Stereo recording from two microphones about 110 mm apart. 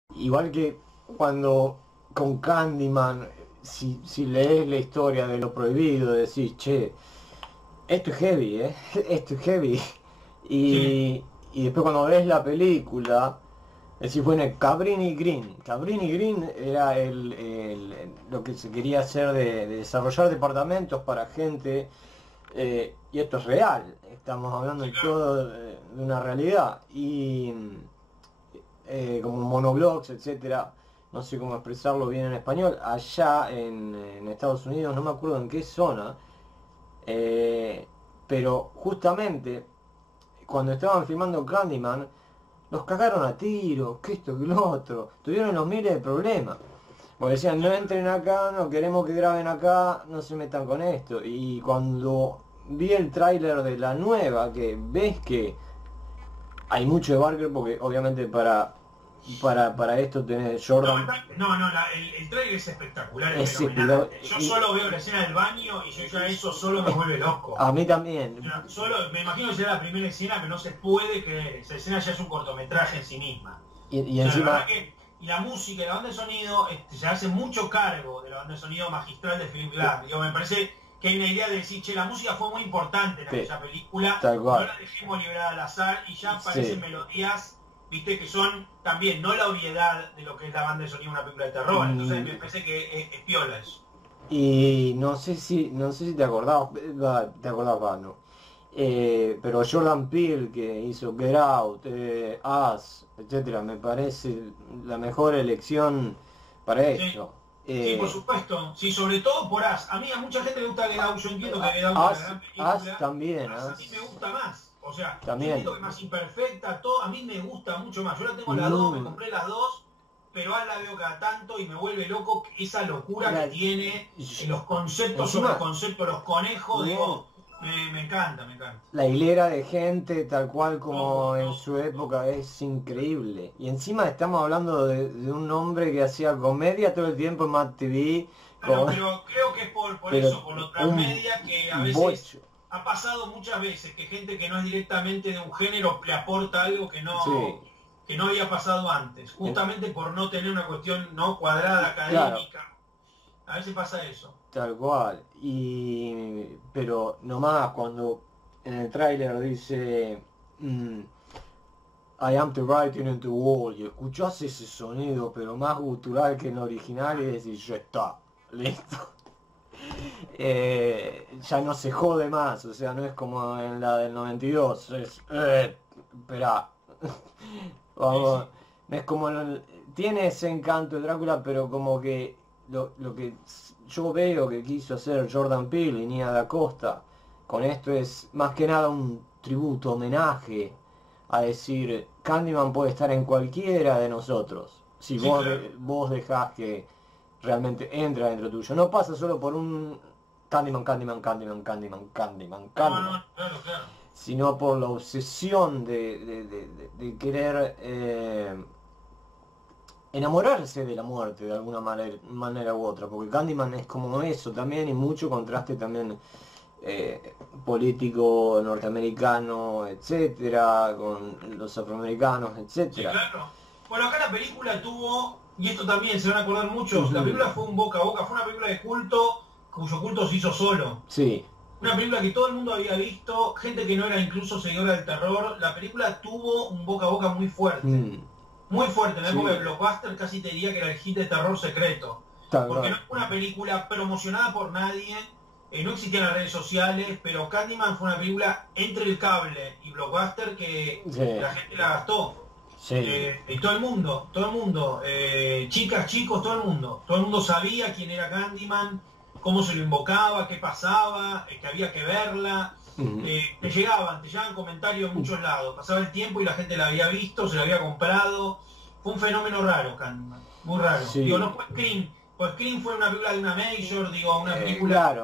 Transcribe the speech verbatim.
Igual que cuando con Candyman, si, si lees la historia de Lo Prohibido, decís, che, esto es heavy, ¿eh? Esto es heavy. Y, sí. Y después cuando ves la película, decís, bueno, Cabrini Green. Cabrini Green era el, el, lo que se quería hacer de, de desarrollar departamentos para gente, eh, y esto es real, estamos hablando de todo de, de una realidad, y eh, como monoblocks, etcétera, no sé cómo expresarlo bien en español, allá en, en Estados Unidos, no me acuerdo en qué zona, eh, pero justamente cuando estaban filmando Candyman, los cagaron a tiros, que esto, que lo otro, tuvieron los miles de problemas, porque decían, no entren acá, no queremos que graben acá, no se metan con esto. Y cuando vi el tráiler de la nueva, que ves que hay mucho de Barker, porque obviamente para para para esto tenés Jordan. No, no, no la, el, el tráiler es espectacular, es espectacular. Yo y, solo veo la escena del baño y yo ya eso solo me vuelve loco. A mí también. O sea, solo, me imagino que será la primera escena que no se puede creer. Esa escena ya es un cortometraje en sí misma. Y, y o sea, encima... La que, y la música y la banda de sonido este, se hace mucho cargo de la banda de sonido magistral de Philip Glass. Digo, me parece que hay una idea de decir, che, la música fue muy importante en sí, aquella película, no la dejemos librada al azar y ya aparecen sí. melodías, viste, que son también no la obviedad de lo que es la banda de sonido de una película de terror. Mm. Entonces me parece que es, es piola eso. Y no sé si no sé si te acordabas, te acordabas, no. Eh, pero Jordan Peele, que hizo Get Out, eh, Us, etcétera, me parece la mejor elección para sí. esto. Eh, sí, por supuesto. Sí, sobre todo por Us. A mí a mucha gente le gusta Get Out, yo entiendo que Get Out es una gran película. Us también. Us, a mí me gusta más. O sea, también. Yo entiendo que más imperfecta, todo, a mí me gusta mucho más. Yo la tengo las mm. dos, me compré las dos, pero Us la veo cada tanto y me vuelve loco esa locura la, que tiene en los conceptos encima, sobre conceptos, los conejos, no. digo, me, me encanta, me encanta. La hilera de gente, tal cual como no, en no, su época, no. es increíble. Y encima estamos hablando de, de un hombre que hacía comedia todo el tiempo en Mad T V. Pero, con... pero creo que es por, por eso, por lo transmedia, que a veces... Bocho. Ha pasado muchas veces que gente que no es directamente de un género le aporta algo que no sí. que no había pasado antes, justamente por no tener una cuestión no cuadrada, académica. Claro. A veces pasa eso. Tal cual. Y pero nomás cuando en el tráiler dice mm, I am to writing on the wall, y escuchás ese sonido pero más gutural que en el original y decís, ya está, listo. Eh, ya no se jode más, o sea, no es como en la del noventa y dos, es, eh, espera, vamos, no es como, el, tiene ese encanto de Drácula, pero como que lo, lo que yo veo que quiso hacer Jordan Peele y Nia Da Costa con esto es más que nada un tributo, homenaje, a decir, Candyman puede estar en cualquiera de nosotros, si sí, vos, claro. de, vos dejás que realmente entra dentro tuyo. No pasa solo por un Candyman, Candyman, Candyman, Candyman, Candyman, Candyman. No, no, claro, claro. Sino por la obsesión de, de, de, de, de querer eh, enamorarse de la muerte de alguna manera, manera u otra. Porque Candyman es como eso también, y mucho contraste también eh, político norteamericano, etcétera, con los afroamericanos, etcétera. Sí, claro. Bueno, acá la película tuvo... Y esto también se van a acordar muchos, uh-huh. la película fue un boca a boca, fue una película de culto, cuyo culto se hizo solo. Sí. Una película que todo el mundo había visto, gente que no era incluso seguidora del terror. La película tuvo un boca a boca muy fuerte. Mm. Muy fuerte, en la sí. época de Blockbuster casi te diría que era el hit de terror secreto. Tal porque no fue una película promocionada por nadie, eh, no existían las redes sociales, pero Candyman fue una película entre el cable y Blockbuster que sí. la gente la gastó. Sí. Eh, y todo el mundo, todo el mundo, eh, chicas, chicos, todo el mundo, todo el mundo sabía quién era Candyman, cómo se lo invocaba, qué pasaba, eh, que había que verla, uh-huh. eh, te llegaban, te llegaban comentarios en muchos lados, pasaba el tiempo y la gente la había visto, se la había comprado, fue un fenómeno raro Candyman, muy raro. Sí. Digo, no fue Scream, pues Scream fue una película de una major, digo, una película... Eh, claro.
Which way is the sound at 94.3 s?
Centre (ahead or behind).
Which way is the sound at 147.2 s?
Centre (ahead or behind).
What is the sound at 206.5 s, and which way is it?
Speech, centre (ahead or behind).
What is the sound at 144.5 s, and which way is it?
Speech, centre (ahead or behind).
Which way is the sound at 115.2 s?
Centre (ahead or behind).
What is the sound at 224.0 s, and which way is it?
Speech, centre (ahead or behind).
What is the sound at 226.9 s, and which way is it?
Speech, centre (ahead or behind).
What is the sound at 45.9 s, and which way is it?
Speech, centre (ahead or behind).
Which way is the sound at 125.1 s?
Centre (ahead or behind).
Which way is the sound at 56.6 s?
Centre (ahead or behind).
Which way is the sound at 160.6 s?
Centre (ahead or behind).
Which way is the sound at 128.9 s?
Centre (ahead or behind).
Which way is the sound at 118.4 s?
Centre (ahead or behind).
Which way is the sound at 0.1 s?
Centre (ahead or behind).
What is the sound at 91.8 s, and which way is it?
Speech, centre (ahead or behind).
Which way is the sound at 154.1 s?
Centre (ahead or behind).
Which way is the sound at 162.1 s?
Centre (ahead or behind).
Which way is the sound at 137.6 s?
Centre (ahead or behind).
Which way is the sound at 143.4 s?
30° right (ahead or behind).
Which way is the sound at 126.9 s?
Centre (ahead or behind).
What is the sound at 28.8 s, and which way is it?
Speech, centre (ahead or behind).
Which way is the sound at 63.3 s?
Centre (ahead or behind).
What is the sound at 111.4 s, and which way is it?
Speech, centre (ahead or behind).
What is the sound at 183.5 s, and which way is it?
A man's voice, centre (ahead or behind).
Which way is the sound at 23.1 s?
Centre (ahead or behind).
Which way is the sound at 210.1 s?
Centre (ahead or behind).